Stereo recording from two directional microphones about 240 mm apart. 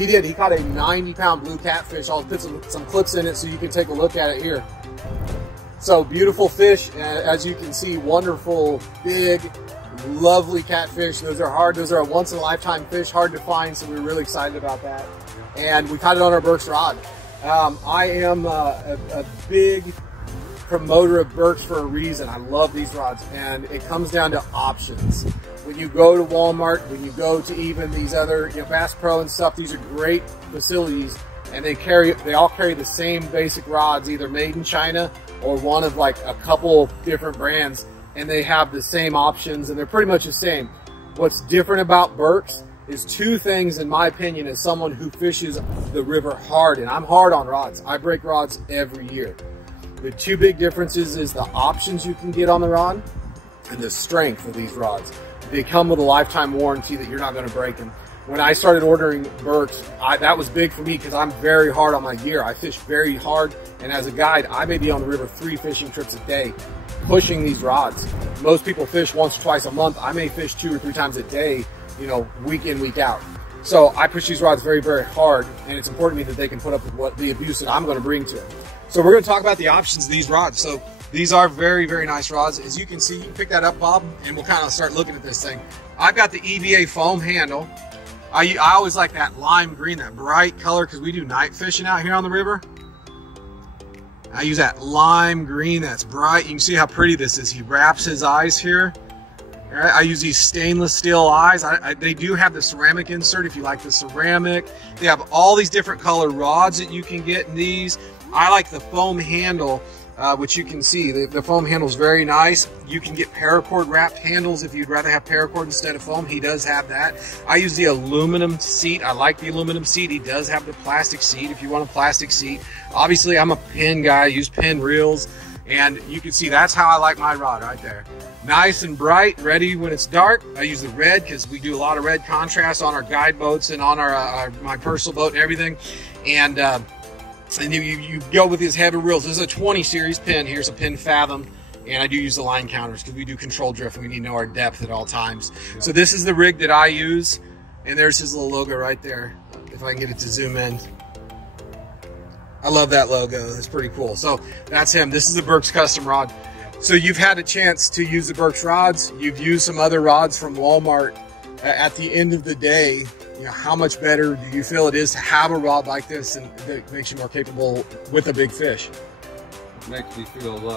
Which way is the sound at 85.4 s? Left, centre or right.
Centre.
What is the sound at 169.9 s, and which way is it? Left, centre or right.
Speech, centre.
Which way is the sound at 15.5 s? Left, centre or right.
Centre.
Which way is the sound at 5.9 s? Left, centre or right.
Centre.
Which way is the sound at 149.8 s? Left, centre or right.
Centre.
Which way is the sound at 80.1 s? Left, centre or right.
Right.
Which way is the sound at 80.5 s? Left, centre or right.
Centre.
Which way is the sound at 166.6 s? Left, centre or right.
Centre.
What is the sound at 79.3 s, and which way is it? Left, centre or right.
Speech, right.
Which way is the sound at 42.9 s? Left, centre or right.
Centre.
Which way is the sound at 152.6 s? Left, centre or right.
Centre.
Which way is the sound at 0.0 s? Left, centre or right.
Centre.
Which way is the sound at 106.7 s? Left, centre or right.
Centre.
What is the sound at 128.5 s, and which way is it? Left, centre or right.
Speech, centre.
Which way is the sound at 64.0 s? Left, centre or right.
Centre.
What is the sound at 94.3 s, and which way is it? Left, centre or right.
Speech, centre.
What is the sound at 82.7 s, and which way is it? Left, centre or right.
Speech, centre.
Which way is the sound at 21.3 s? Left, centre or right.
Centre.